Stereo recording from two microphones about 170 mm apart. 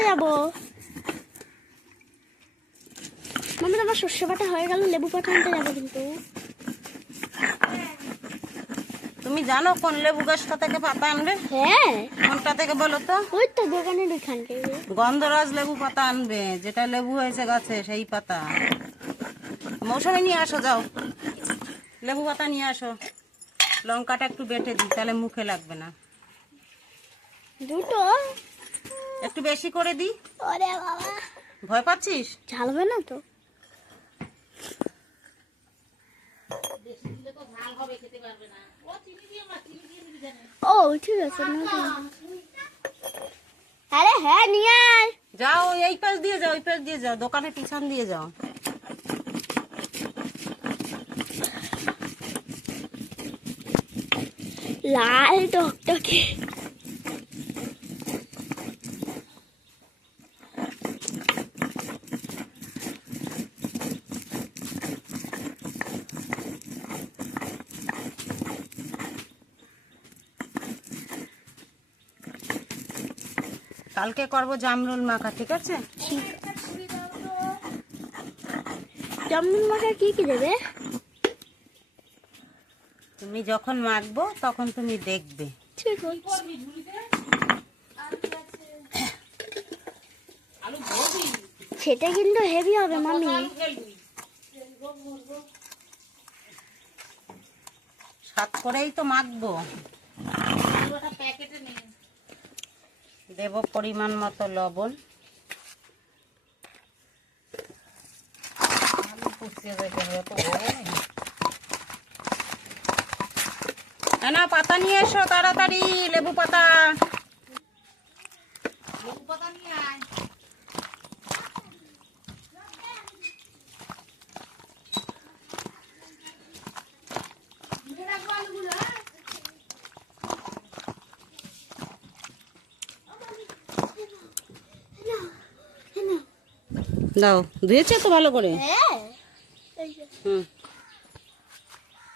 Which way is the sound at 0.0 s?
Centre (ahead or behind).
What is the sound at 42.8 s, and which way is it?
Cat, 20° left (ahead or behind).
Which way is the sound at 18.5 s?
5° right (ahead or behind).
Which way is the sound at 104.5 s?
30° right (ahead or behind).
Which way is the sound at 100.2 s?
15° right (ahead or behind).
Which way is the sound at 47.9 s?
20° left (ahead or behind).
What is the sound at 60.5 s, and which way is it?
Dog, 5° right (ahead or behind).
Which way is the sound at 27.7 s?
5° left (ahead or behind).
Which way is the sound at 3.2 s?
Centre (ahead or behind).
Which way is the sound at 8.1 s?
Centre (ahead or behind).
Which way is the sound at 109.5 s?
5° left (ahead or behind).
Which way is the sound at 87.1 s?
5° right (ahead or behind).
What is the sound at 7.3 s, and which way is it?
Chopping, centre (ahead or behind).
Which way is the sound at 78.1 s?
Centre (ahead or behind).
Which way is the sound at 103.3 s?
20° right (ahead or behind).